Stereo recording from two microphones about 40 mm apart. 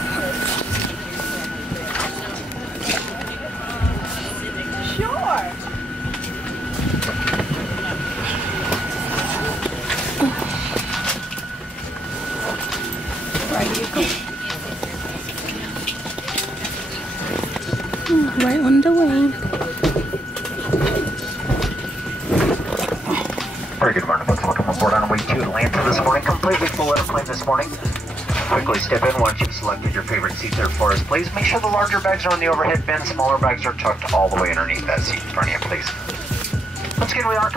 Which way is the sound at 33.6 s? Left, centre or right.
Centre.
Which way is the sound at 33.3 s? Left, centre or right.
Left.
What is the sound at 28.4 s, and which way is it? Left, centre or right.
Music, centre.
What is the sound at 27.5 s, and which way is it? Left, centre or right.
Speech, left.